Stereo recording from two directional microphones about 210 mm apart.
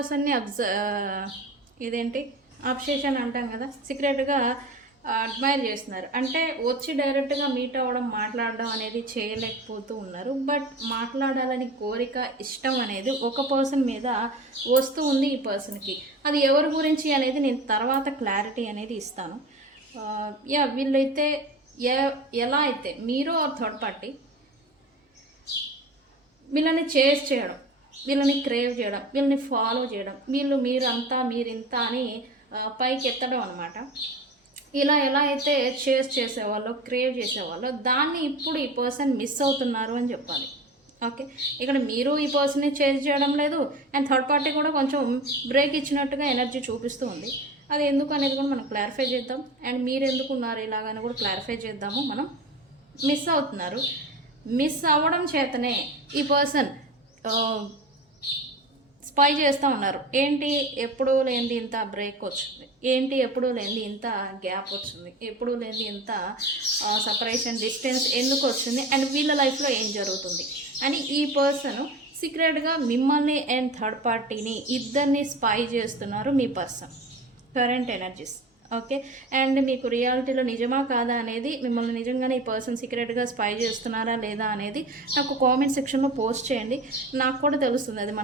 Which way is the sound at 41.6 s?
45° right (ahead or behind).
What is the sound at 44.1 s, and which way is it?
A woman's voice, 45° right (ahead or behind).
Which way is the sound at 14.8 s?
45° right (ahead or behind).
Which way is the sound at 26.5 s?
45° right (ahead or behind).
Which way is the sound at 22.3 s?
45° right (ahead or behind).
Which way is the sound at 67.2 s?
40° right (ahead or behind).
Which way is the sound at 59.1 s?
40° right (ahead or behind).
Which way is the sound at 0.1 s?
45° right (ahead or behind).